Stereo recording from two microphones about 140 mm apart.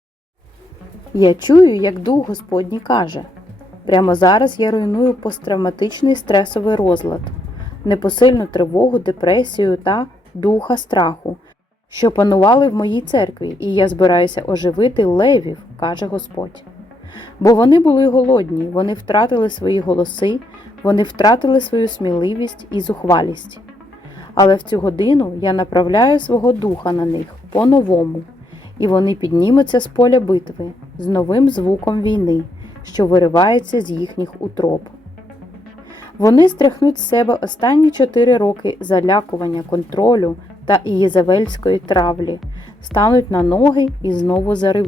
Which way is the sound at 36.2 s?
30° left (ahead or behind).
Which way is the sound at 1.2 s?
35° left (ahead or behind).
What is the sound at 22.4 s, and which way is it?
A woman's voice, 30° left (ahead or behind).